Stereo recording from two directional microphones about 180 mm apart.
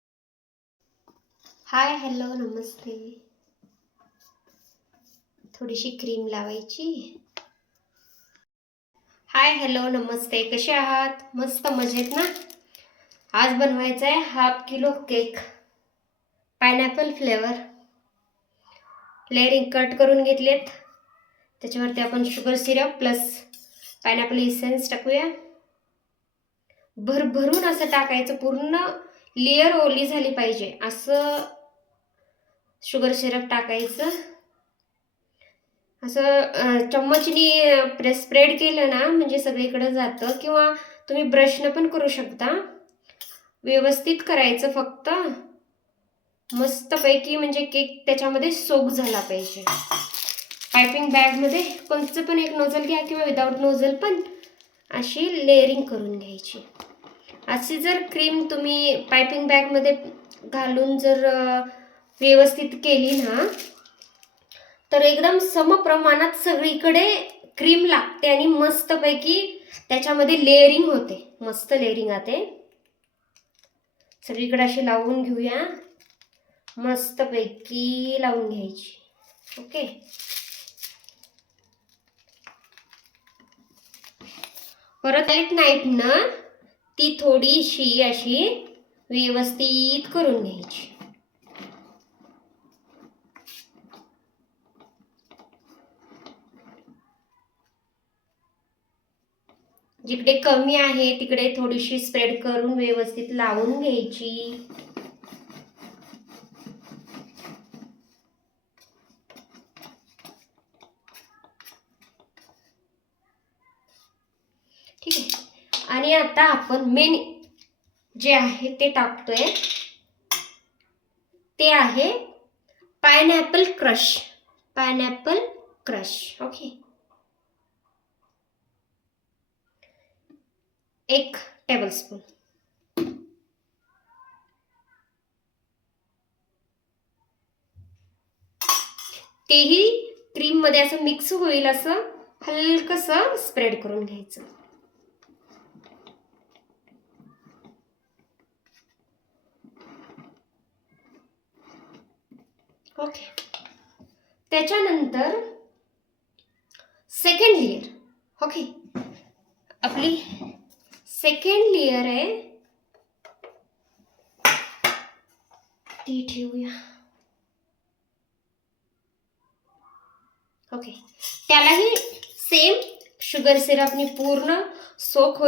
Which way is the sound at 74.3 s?
15° right (ahead or behind).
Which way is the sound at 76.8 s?
10° right (ahead or behind).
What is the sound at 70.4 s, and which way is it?
A child's voice, 20° right (ahead or behind).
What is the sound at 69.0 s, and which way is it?
A child's voice, 10° right (ahead or behind).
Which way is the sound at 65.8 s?
10° right (ahead or behind).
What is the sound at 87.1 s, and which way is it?
A child's voice, 15° right (ahead or behind).